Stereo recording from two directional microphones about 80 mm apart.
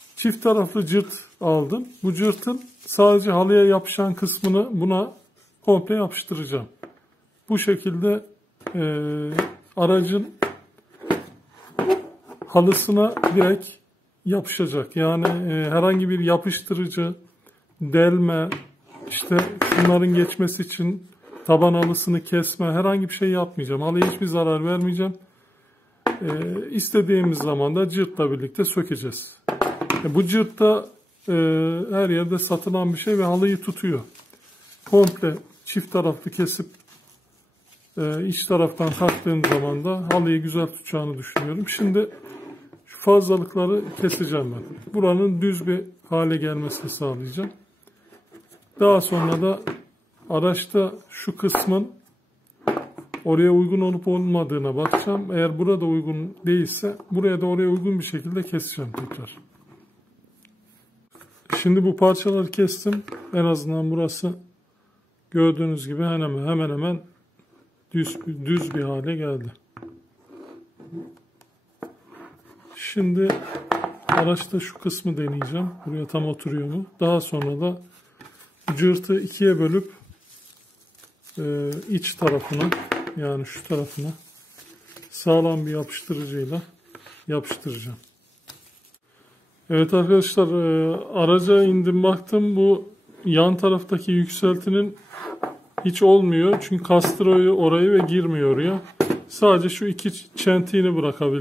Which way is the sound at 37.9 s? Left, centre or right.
Left.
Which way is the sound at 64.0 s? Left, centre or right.
Left.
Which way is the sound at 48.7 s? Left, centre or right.
Left.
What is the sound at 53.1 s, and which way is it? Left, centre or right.
Speech, left.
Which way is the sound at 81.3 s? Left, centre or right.
Left.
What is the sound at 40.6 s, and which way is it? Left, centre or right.
Speech, left.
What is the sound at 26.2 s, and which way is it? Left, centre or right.
Speech, left.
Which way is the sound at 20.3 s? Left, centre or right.
Left.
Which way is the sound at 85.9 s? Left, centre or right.
Left.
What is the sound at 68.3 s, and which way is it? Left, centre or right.
Speech, centre.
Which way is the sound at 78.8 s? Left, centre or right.
Left.